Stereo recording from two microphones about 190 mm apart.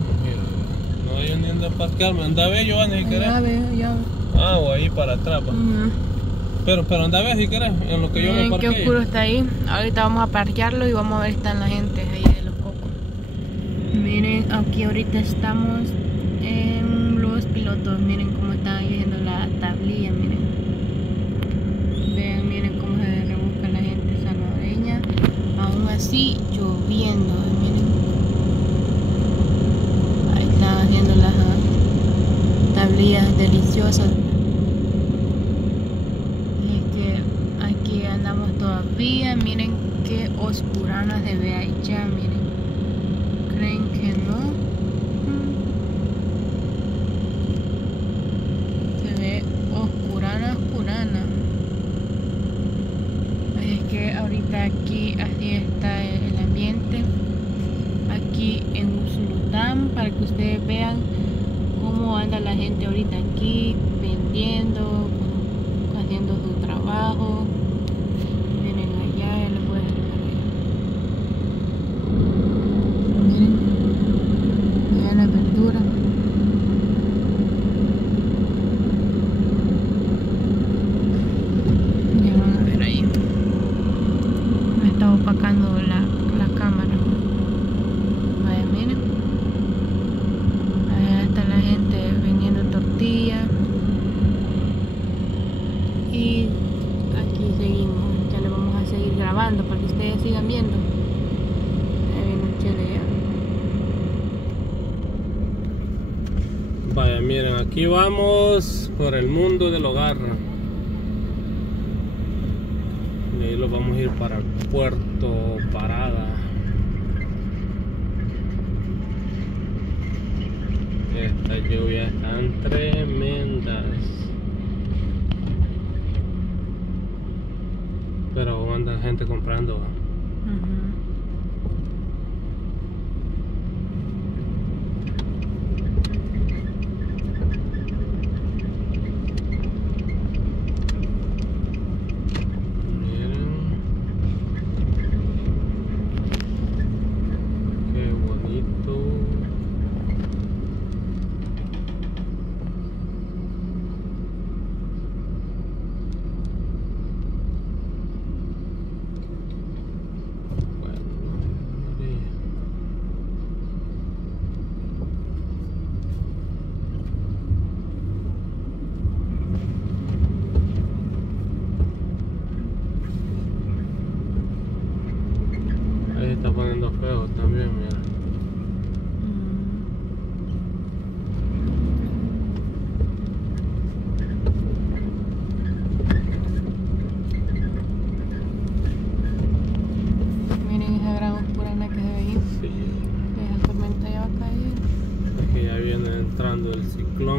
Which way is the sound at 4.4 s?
35° left (ahead or behind).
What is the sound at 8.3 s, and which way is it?
Speech, 5° left (ahead or behind).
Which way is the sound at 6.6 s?
35° left (ahead or behind).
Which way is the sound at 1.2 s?
40° left (ahead or behind).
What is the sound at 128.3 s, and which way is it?
Speech, 45° left (ahead or behind).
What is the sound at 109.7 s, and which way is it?
Speech, 65° left (ahead or behind).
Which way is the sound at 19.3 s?
25° right (ahead or behind).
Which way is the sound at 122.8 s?
45° left (ahead or behind).